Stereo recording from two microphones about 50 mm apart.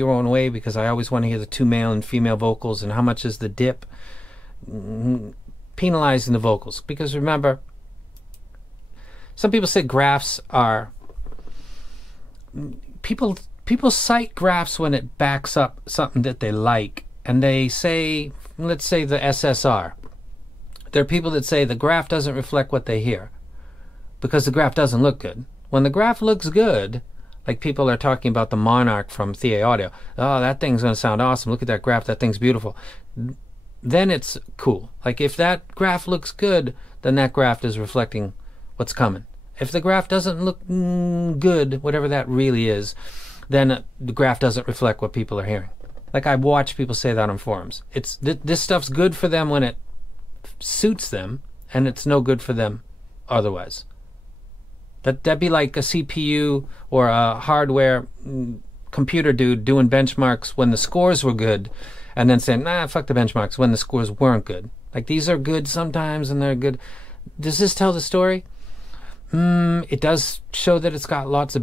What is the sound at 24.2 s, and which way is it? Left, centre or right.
Speech, left.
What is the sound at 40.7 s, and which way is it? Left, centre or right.
Speech, left.